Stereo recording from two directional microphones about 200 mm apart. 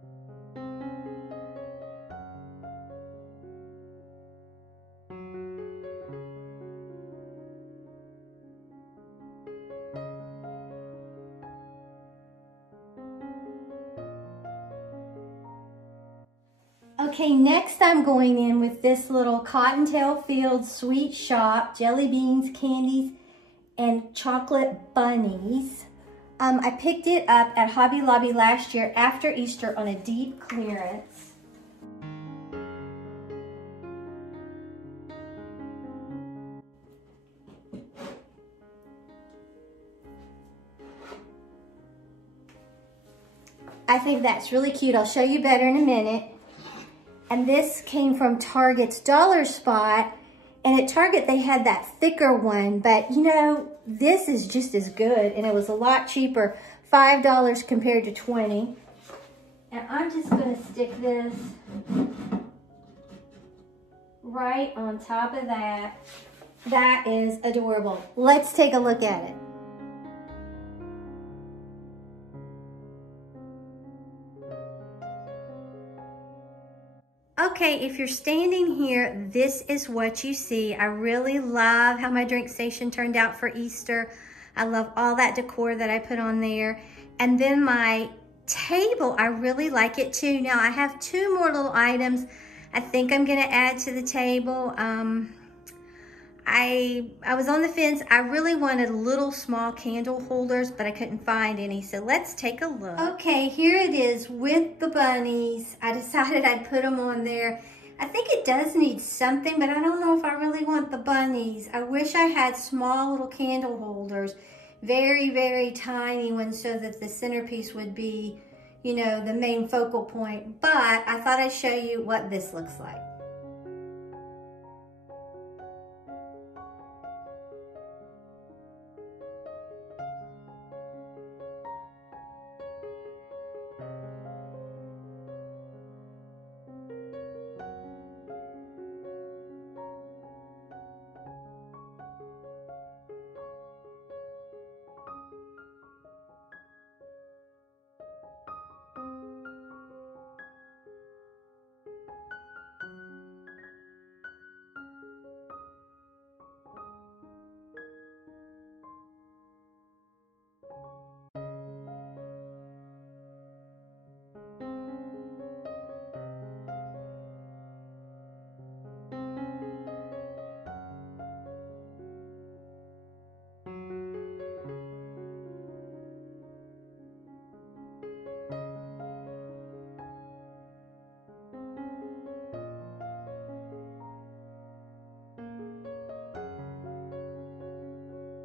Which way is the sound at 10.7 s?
Centre (ahead or behind).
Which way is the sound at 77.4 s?
5° right (ahead or behind).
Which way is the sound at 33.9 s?
Centre (ahead or behind).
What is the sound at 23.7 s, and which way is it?
A woman's voice, 20° right (ahead or behind).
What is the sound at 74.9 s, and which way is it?
Music, centre (ahead or behind).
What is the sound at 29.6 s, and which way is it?
A woman's voice, 10° right (ahead or behind).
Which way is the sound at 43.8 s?
20° right (ahead or behind).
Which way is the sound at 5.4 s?
Centre (ahead or behind).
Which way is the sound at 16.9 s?
30° right (ahead or behind).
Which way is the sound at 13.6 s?
Centre (ahead or behind).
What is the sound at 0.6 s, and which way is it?
Music, centre (ahead or behind).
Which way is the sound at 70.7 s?
Centre (ahead or behind).